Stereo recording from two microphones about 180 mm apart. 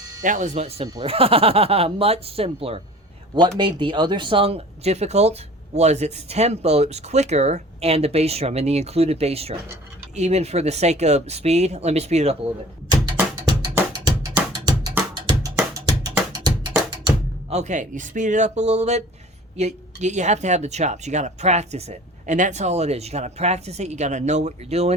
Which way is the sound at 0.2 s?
45° right (ahead or behind).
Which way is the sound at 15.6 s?
20° right (ahead or behind).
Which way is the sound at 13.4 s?
20° right (ahead or behind).